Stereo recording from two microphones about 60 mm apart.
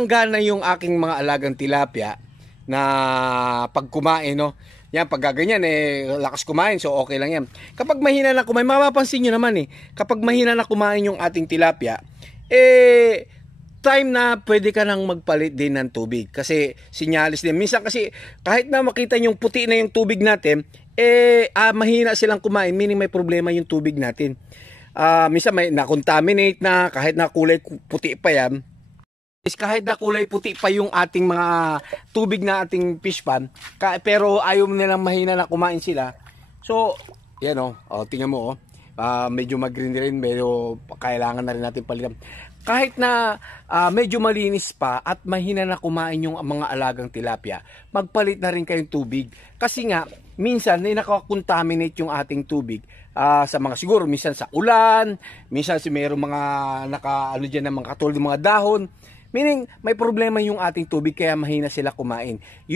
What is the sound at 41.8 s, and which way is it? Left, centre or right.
Speech, left.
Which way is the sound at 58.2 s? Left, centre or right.
Left.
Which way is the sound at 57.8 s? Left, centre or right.
Left.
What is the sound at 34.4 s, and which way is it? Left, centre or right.
A man's voice, left.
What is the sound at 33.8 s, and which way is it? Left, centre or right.
Speech, centre.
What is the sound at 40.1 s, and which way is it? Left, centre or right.
Speech, left.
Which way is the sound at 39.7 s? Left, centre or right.
Left.